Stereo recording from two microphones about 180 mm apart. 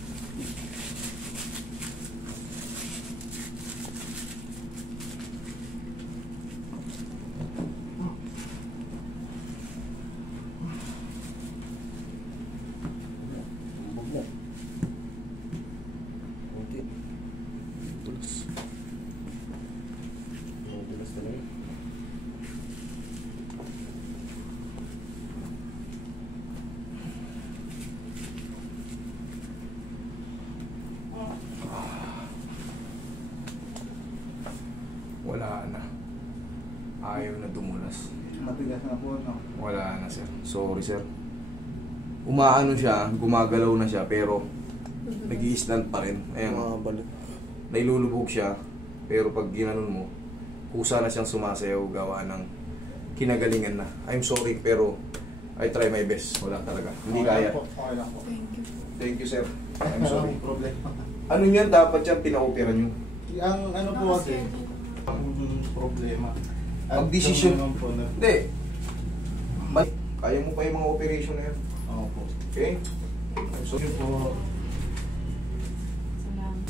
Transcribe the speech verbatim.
Wala na. Ayaw na dumulas. Matigas na po, no? Wala na, sir. Sorry, sir. Umaano siya, gumagalaw na siya, pero nag-i-stand pa rin. Ayan. Uh, balik. Nailulubog siya, pero pag ginanon mo, kusa na siyang sumasayaw, gawa ng kinagalingan na. I'm sorry, pero I try my best. Wala talaga. Hindi okay kaya. Po. Okay lang po. Thank you. Thank you, sir. I'm sorry. Problem. Ano yan? Dapat yan pina-opera nyo? Ang ano po kasi, ang problema. Ang decision. Hindi. Kaya mo pa yung mga operation na yan. Oo po. Okay? I'm sorry po.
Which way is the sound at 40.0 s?
25° right (ahead or behind).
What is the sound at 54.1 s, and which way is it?
Speech, 20° right (ahead or behind).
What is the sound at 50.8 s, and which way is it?
Speech, 15° right (ahead or behind).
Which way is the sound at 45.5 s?
20° right (ahead or behind).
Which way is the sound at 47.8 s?
15° right (ahead or behind).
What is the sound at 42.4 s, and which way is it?
Speech, 25° right (ahead or behind).